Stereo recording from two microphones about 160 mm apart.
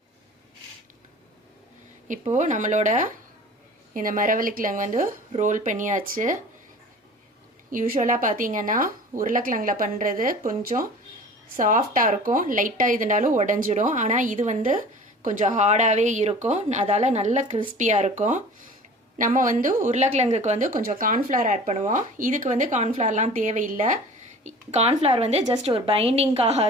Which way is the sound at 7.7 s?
55° right (ahead or behind).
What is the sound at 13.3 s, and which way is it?
Speech, 55° right (ahead or behind).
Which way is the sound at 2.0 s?
50° right (ahead or behind).